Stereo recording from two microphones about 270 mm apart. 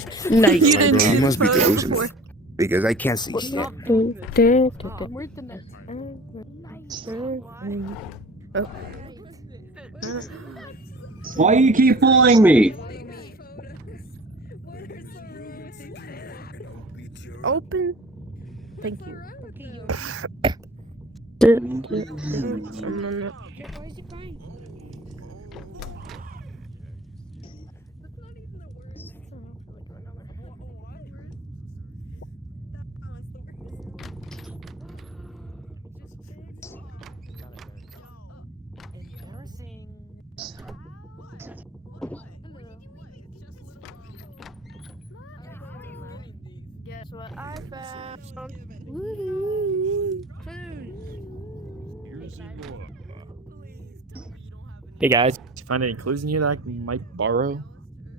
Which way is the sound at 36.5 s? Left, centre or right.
Centre.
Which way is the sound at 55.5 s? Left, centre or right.
Right.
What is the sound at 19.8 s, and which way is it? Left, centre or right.
Throat clearing, right.